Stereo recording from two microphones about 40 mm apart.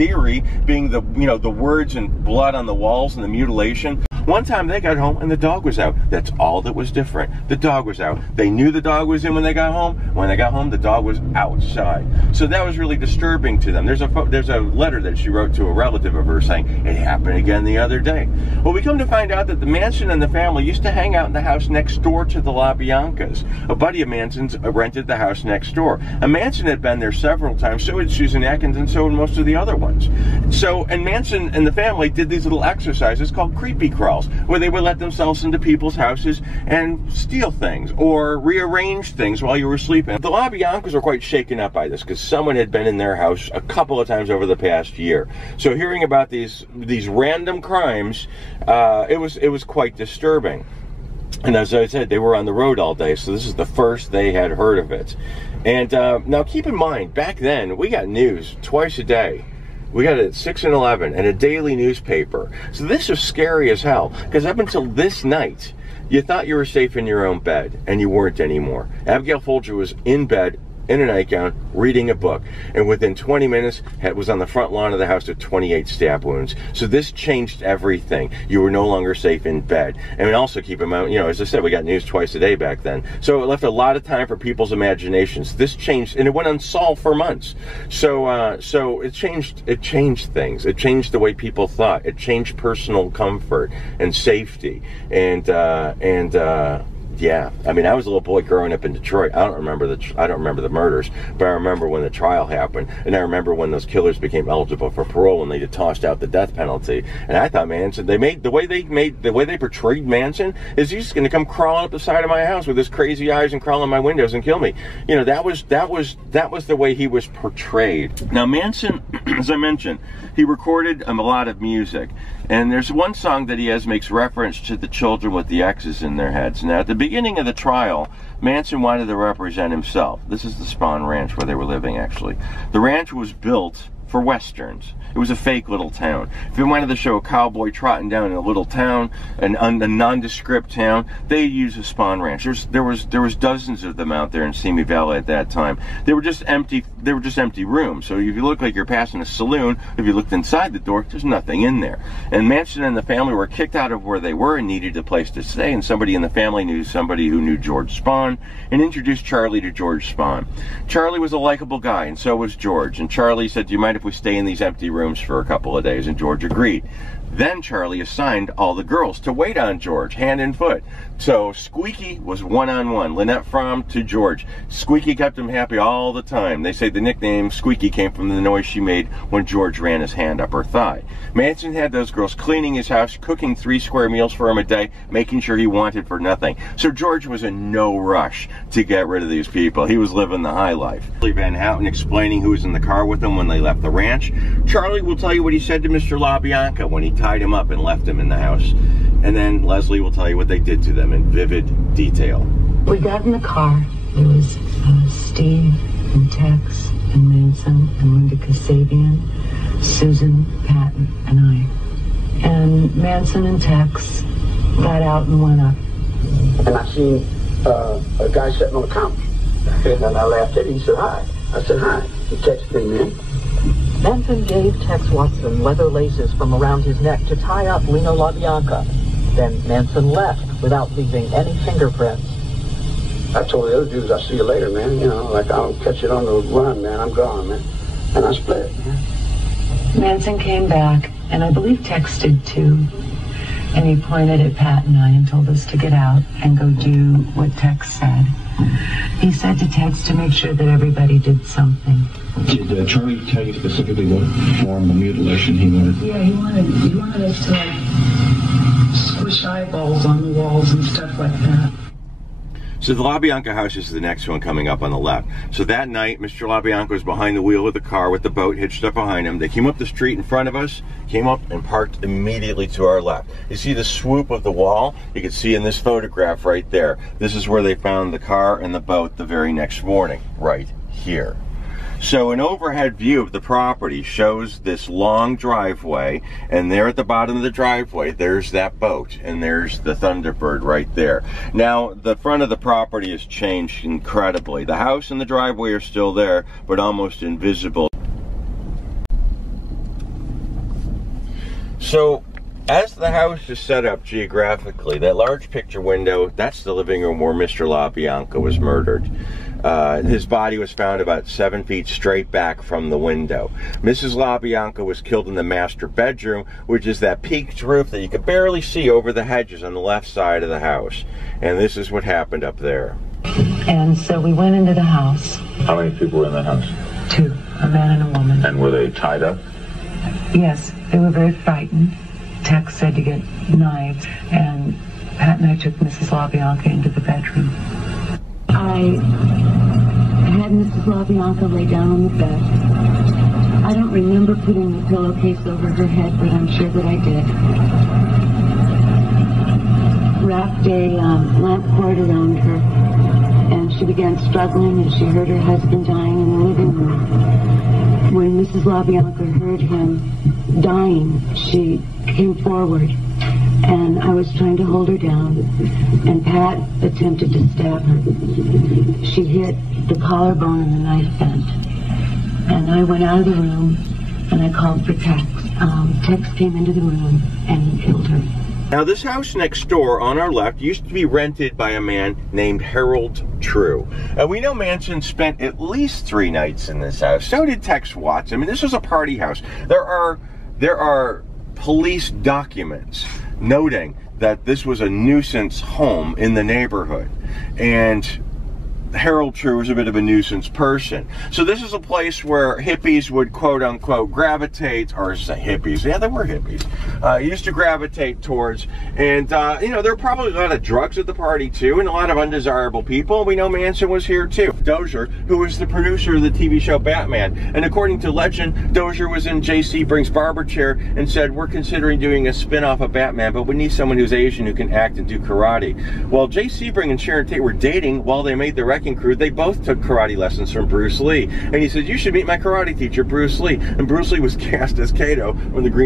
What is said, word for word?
theory being the, you know, the words and blood on the walls and the mutilation. One time they got home and the dog was out. That's all that was different. The dog was out. They knew the dog was in when they got home. When they got home, the dog was outside. So that was really disturbing to them. There's a there's a letter that she wrote to a relative of hers saying, it happened again the other day. Well, we come to find out that the Manson and the family used to hang out in the house next door to the LaBiancas. A buddy of Manson's rented the house next door. And Manson had been there several times. So had Susan Atkins, and so had most of the other ones. So, and Manson and the family did these little exercises called creepy crawls, where they would let themselves into people's houses and steal things or rearrange things while you were sleeping. The LaBiancas were quite shaken up by this because someone had been in their house a couple of times over the past year. So hearing about these these random crimes, uh, it was it was quite disturbing. And as I said, they were on the road all day, so this is the first they had heard of it. And uh, now keep in mind, back then we got news twice a day. We got it at six and eleven and a daily newspaper. So this was scary as hell, because up until this night, you thought you were safe in your own bed, and you weren't anymore. Abigail Folger was in bed, in a nightgown, reading a book, and within twenty minutes was on the front lawn of the house with twenty-eight stab wounds. So this changed everything. You were no longer safe in bed. I mean, also keep in mind, you know, as I said, we got news twice a day back then, so it left a lot of time for people's imaginations. This changed, and it went unsolved for months. So uh, so it changed it changed things. It changed the way people thought. It changed personal comfort and safety, and uh, and uh, yeah, I mean, I was a little boy growing up in Detroit. I don't remember the I don't remember the murders, but I remember when the trial happened, and I remember when those killers became eligible for parole when they tossed out the death penalty. And I thought, Manson, they made the way they made the way they portrayed Manson is he's just going to come crawling up the side of my house with his crazy eyes and crawl in my windows and kill me. You know, that was that was that was the way he was portrayed. Now, Manson, as I mentioned, he recorded um, a lot of music, and there's one song that he has makes reference to the children with the X's in their heads. Now, at the beginning of the trial, Manson wanted to represent himself. This is the Spahn Ranch where they were living, actually. The ranch was built for Westerns. It was a fake little town. If you wanted to show a cowboy trotting down in a little town, an, a nondescript town, they used a Spahn Ranch. There was, there was there was dozens of them out there in Simi Valley at that time. They were just empty. They were just empty rooms. So if you look like you're passing a saloon, if you looked inside the door, there's nothing in there. And Manson and the family were kicked out of where they were and needed a place to stay. And somebody in the family knew somebody who knew George Spahn and introduced Charlie to George Spahn. Charlie was a likable guy, and so was George. And Charlie said, "Do you mind if we stay in these empty rooms for a couple of days?" And George agreed. Then Charlie assigned all the girls to wait on George, hand and foot. So Squeaky was one-on-one, Lynette Fromm to George. Squeaky kept him happy all the time. They say the nickname Squeaky came from the noise she made when George ran his hand up her thigh. Manson had those girls cleaning his house, cooking three square meals for him a day, making sure he wanted for nothing. So George was in no rush to get rid of these people. He was living the high life. Van Houten explaining who was in the car with them when they left the ranch. Charlie will tell you what he said to Mister LaBianca when he tied him up and left him in the house. And then Leslie will tell you what they did to them in vivid detail. We got in the car. There was uh, Steve and Tex and Manson and Linda Kasabian, Susan, Patton, and I. And Manson and Tex got out and went up. And I seen uh, a guy sitting on the couch. And I laughed at him. He said, "Hi." I said, "Hi." He texted me, man. Manson gave Tex Watson leather laces from around his neck to tie up Leno LaBianca. Then Manson left without leaving any fingerprints. I told the other dudes, "I'll see you later, man. You know, like, I don't catch it on the run, man. I'm gone, man." and I split. Manson came back, and I believe texted too. And he pointed at Pat and I and told us to get out and go do what Tex said. He said to Tex to make sure that everybody did something. Did uh, Charlie tell you specifically what form of mutilation he wanted? Yeah, he wanted he wanted us to like squish eyeballs on the walls and stuff like that. So the LaBianca house is the next one coming up on the left. So that night, Mister LaBianca was behind the wheel of the car with the boat hitched up behind him. They came up the street in front of us, came up and parked immediately to our left. You see the swoop of the wall? You can see in this photograph right there. This is where they found the car and the boat the very next morning, right here. So an overhead view of the property shows this long driveway, and there at the bottom of the driveway, there's that boat, and there's the Thunderbird right there. Now, the front of the property has changed incredibly. The house and the driveway are still there, but almost invisible. So, as the house is set up geographically, that large picture window, that's the living room where Mister LaBianca was murdered. Uh, his body was found about seven feet straight back from the window. Missus LaBianca was killed in the master bedroom, which is that peaked roof that you could barely see over the hedges on the left side of the house. And this is what happened up there. And so we went into the house. How many people were in the house? Two, a man and a woman. And were they tied up? Yes, they were very frightened. Tex said to get knives, and Pat and I took Missus LaBianca into the bedroom. I had Missus LaBianca lay down on the bed. I don't remember putting the pillowcase over her head, but I'm sure that I did. Wrapped a um, lamp cord around her, and she began struggling as she heard her husband dying in the living room. When Missus LaBianca heard him dying, she came forward, and I was trying to hold her down, and Pat attempted to stab her. She hit the collarbone and the knife bent, and I went out of the room, and I called for Tex. Um, Tex came into the room and killed her. Now, this house next door on our left used to be rented by a man named Harold True. And we know Manson spent at least three nights in this house. So did Tex Watts. I mean, this was a party house. There are, there are police documents noting that this was a nuisance home in the neighborhood. And Harold True was a bit of a nuisance person. So this is a place where hippies would quote-unquote gravitate, or say hippies, yeah, they were hippies, uh, used to gravitate towards. And, uh, you know, there were probably a lot of drugs at the party, too, and a lot of undesirable people. We know Manson was here, too. Dozier, who was the producer of the T V show Batman. And according to legend, Dozier was in J C Brink's barber chair and said, we're considering doing a spin-off of Batman, but we need someone who's Asian who can act and do karate. Well, J C Brink and Sharon Tate were dating while they made the Crew. They both took karate lessons from Bruce Lee, and he said, you should meet my karate teacher, Bruce Lee. And Bruce Lee was cast as Kato from the Green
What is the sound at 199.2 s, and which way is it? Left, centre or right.
Speech, left.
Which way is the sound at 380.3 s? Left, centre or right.
Left.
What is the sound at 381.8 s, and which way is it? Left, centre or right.
Speech, centre.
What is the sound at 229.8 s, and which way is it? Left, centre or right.
Speech, left.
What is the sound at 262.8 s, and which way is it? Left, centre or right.
A man's voice, left.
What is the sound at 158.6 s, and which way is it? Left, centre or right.
Speech, left.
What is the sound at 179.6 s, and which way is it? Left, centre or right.
Speech, centre.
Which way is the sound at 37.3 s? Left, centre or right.
Left.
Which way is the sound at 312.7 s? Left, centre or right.
Left.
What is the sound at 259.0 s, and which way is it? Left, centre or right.
Speech, right.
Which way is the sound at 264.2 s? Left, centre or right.
Centre.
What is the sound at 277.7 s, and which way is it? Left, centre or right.
Speech, centre.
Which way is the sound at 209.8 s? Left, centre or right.
Left.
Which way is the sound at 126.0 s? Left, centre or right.
Centre.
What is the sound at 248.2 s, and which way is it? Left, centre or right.
Music, right.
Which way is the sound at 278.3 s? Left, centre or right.
Left.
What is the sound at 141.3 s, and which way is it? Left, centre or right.
Speech, left.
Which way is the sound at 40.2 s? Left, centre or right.
Centre.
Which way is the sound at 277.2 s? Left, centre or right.
Centre.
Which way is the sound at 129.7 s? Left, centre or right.
Left.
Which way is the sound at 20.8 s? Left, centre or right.
Left.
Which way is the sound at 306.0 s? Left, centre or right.
Centre.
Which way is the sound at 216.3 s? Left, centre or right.
Left.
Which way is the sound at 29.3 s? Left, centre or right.
Left.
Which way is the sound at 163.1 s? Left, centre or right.
Left.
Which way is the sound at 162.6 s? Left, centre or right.
Centre.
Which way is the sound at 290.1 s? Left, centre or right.
Centre.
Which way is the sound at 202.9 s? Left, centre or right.
Centre.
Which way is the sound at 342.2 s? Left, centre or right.
Centre.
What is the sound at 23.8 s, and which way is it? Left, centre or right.
Speech, left.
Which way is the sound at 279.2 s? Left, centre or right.
Left.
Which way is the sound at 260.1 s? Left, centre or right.
Right.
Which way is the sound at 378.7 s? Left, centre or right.
Left.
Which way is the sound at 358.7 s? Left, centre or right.
Centre.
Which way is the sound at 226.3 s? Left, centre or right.
Left.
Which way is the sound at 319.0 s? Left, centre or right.
Centre.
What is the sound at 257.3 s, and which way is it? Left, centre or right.
Music, right.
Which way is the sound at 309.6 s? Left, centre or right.
Left.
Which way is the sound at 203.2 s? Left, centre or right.
Left.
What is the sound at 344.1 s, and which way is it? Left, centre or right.
A man's voice, right.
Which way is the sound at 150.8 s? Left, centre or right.
Left.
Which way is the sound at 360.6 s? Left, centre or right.
Centre.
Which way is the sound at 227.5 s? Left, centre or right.
Left.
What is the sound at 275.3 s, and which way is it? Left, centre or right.
Speech, left.